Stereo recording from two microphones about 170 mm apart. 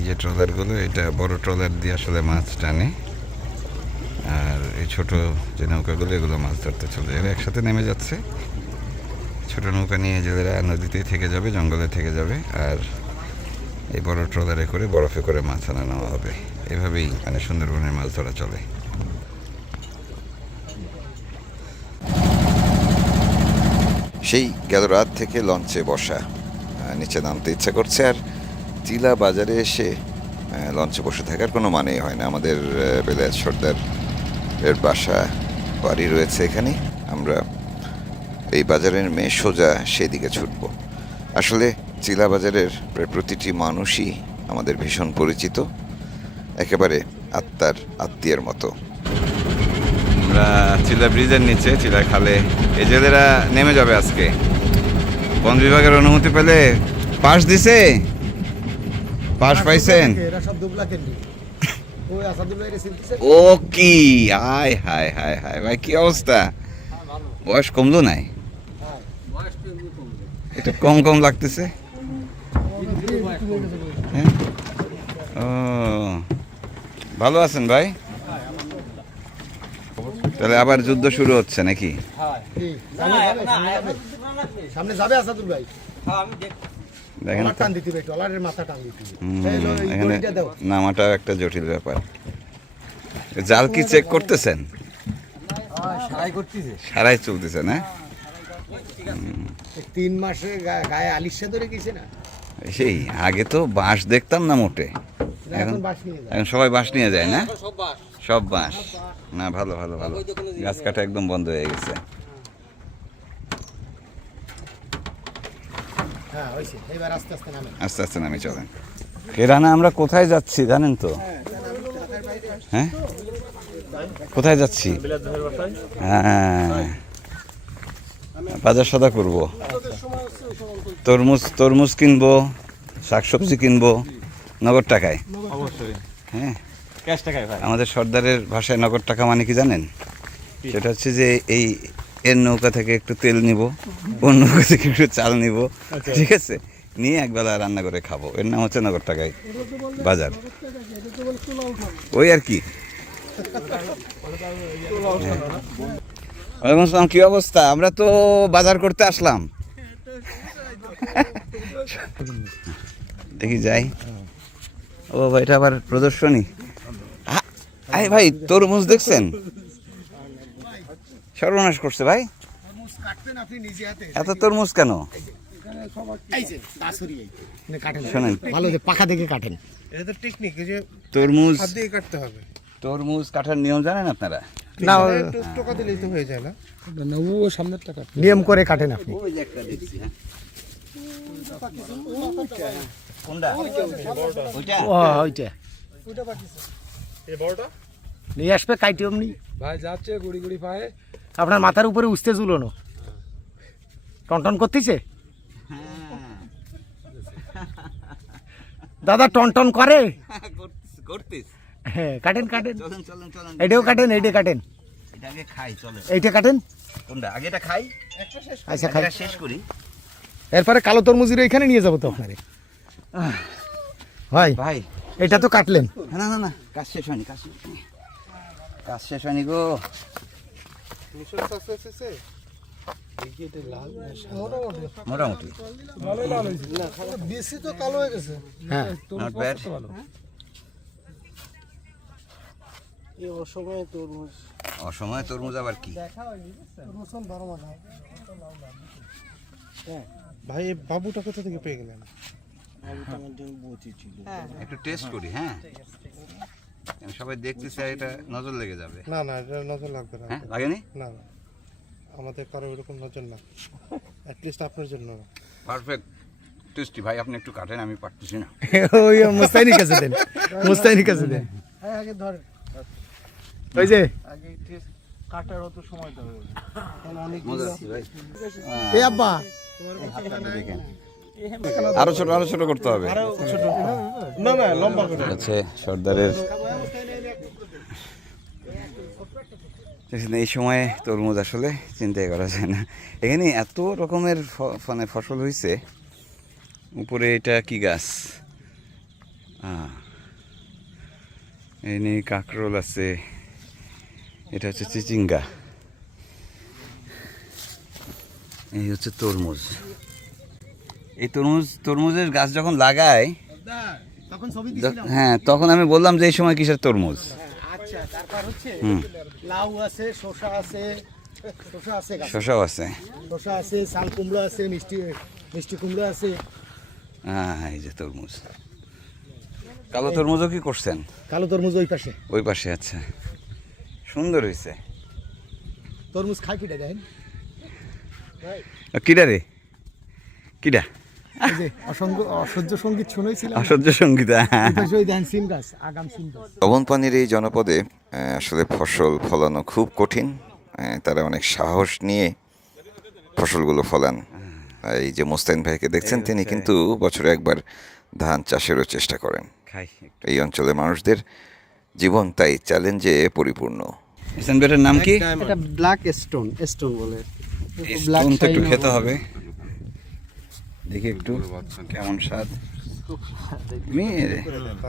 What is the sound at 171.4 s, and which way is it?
A man's voice, 10° left (ahead or behind).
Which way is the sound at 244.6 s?
5° left (ahead or behind).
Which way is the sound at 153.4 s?
90° left.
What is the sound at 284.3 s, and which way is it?
A man's voice, 40° right (ahead or behind).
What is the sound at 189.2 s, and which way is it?
Speech, 40° left (ahead or behind).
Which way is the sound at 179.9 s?
90° left.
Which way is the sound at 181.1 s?
55° right (ahead or behind).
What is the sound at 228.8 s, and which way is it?
Speech, 20° right (ahead or behind).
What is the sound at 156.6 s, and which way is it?
Speech, 5° left (ahead or behind).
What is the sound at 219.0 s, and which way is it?
Speech, 5° left (ahead or behind).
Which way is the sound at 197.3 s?
65° right (ahead or behind).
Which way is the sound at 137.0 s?
Centre (ahead or behind).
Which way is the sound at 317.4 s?
75° right (ahead or behind).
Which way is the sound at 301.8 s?
5° left (ahead or behind).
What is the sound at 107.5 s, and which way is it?
Speech, 40° left (ahead or behind).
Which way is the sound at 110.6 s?
10° left (ahead or behind).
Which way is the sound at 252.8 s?
Centre (ahead or behind).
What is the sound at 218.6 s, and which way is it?
Speech, 20° left (ahead or behind).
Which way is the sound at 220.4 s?
10° left (ahead or behind).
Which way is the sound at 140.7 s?
10° left (ahead or behind).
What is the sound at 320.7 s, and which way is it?
Speech, 40° right (ahead or behind).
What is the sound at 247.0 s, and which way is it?
Speech, 15° left (ahead or behind).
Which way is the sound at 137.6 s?
10° left (ahead or behind).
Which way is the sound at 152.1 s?
15° left (ahead or behind).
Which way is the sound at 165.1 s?
35° left (ahead or behind).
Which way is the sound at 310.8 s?
10° right (ahead or behind).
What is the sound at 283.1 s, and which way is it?
A man's voice, 40° right (ahead or behind).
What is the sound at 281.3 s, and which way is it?
Speech, 25° left (ahead or behind).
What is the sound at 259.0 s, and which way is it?
Speech, 50° right (ahead or behind).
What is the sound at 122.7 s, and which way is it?
Speech, centre (ahead or behind).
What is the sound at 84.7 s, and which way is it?
Speech, 65° right (ahead or behind).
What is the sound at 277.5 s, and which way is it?
Speech, 20° left (ahead or behind).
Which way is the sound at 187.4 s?
40° right (ahead or behind).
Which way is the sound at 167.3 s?
5° left (ahead or behind).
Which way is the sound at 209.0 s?
10° left (ahead or behind).